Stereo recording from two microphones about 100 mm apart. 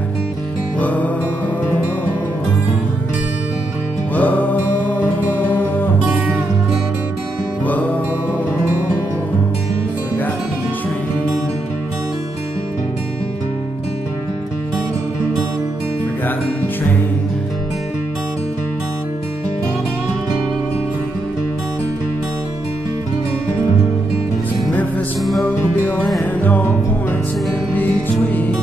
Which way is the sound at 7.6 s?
15° left (ahead or behind).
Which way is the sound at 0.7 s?
15° left (ahead or behind).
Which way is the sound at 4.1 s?
15° left (ahead or behind).